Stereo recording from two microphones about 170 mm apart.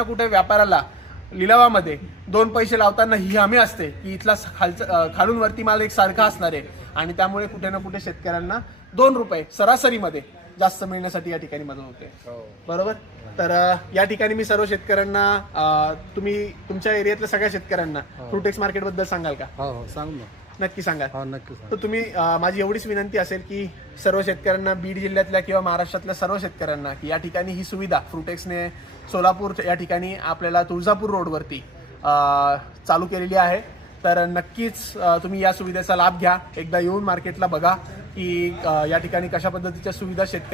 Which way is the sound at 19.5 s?
20° right (ahead or behind).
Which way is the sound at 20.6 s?
45° left (ahead or behind).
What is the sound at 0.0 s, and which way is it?
Speech, 35° left (ahead or behind).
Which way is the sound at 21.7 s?
45° left (ahead or behind).